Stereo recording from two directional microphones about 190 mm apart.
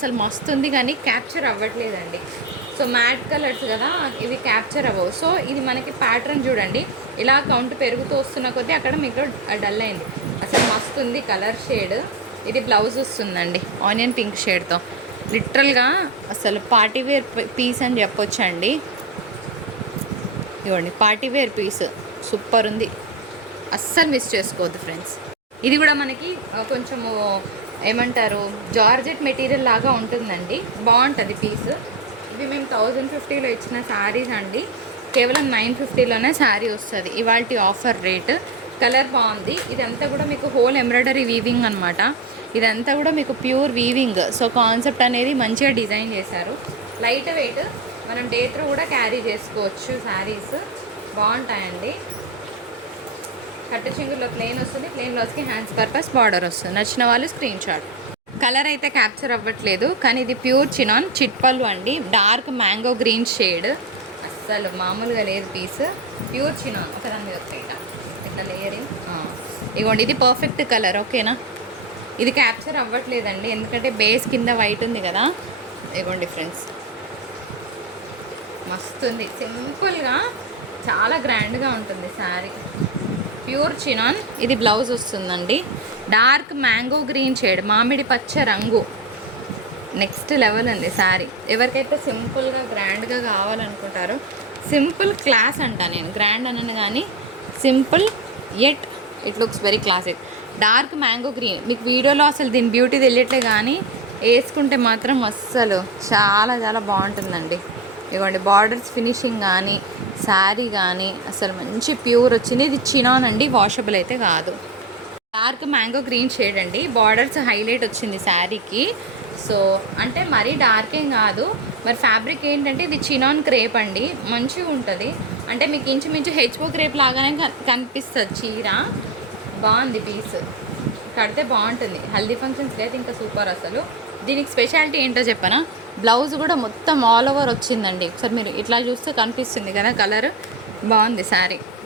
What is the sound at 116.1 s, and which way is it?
A woman's voice, 70° right (ahead or behind).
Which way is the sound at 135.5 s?
30° right (ahead or behind).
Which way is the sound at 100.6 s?
45° right (ahead or behind).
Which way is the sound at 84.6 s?
25° right (ahead or behind).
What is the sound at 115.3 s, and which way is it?
A woman's voice, 25° right (ahead or behind).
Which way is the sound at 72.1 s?
50° right (ahead or behind).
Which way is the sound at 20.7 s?
40° right (ahead or behind).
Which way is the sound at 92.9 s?
45° right (ahead or behind).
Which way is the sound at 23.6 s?
50° right (ahead or behind).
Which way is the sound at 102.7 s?
65° right (ahead or behind).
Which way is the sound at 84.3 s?
40° right (ahead or behind).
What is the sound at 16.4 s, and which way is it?
Speech, 40° right (ahead or behind).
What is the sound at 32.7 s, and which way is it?
Speech, 70° right (ahead or behind).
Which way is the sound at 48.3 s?
60° right (ahead or behind).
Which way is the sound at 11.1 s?
55° right (ahead or behind).